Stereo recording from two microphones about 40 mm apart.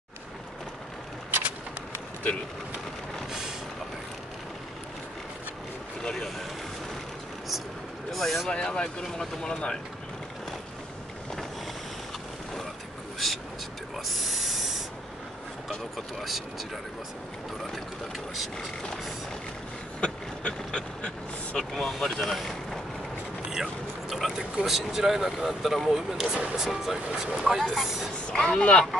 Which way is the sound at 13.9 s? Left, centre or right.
Centre.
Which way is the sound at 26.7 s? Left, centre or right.
Centre.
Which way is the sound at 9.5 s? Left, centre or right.
Left.